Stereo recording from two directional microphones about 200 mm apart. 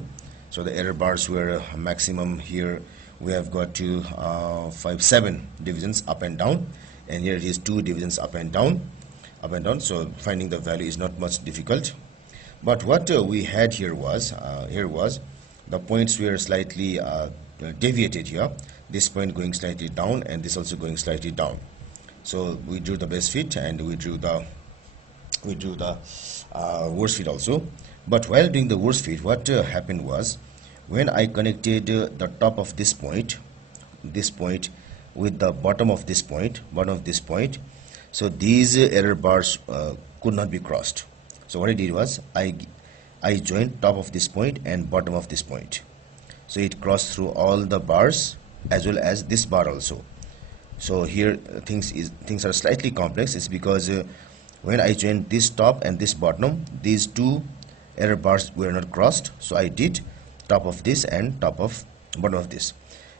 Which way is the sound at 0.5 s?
50° right (ahead or behind).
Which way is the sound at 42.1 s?
50° right (ahead or behind).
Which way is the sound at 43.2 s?
45° right (ahead or behind).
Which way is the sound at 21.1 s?
40° right (ahead or behind).